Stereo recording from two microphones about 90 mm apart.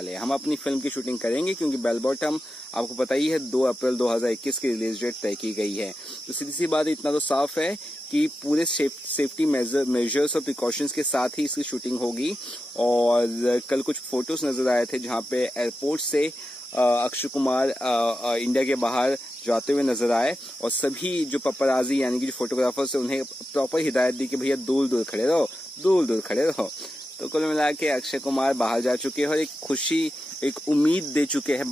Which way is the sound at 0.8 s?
20° left (ahead or behind).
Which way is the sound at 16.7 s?
20° left (ahead or behind).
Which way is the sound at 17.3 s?
10° left (ahead or behind).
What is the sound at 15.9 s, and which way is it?
Speech, 5° left (ahead or behind).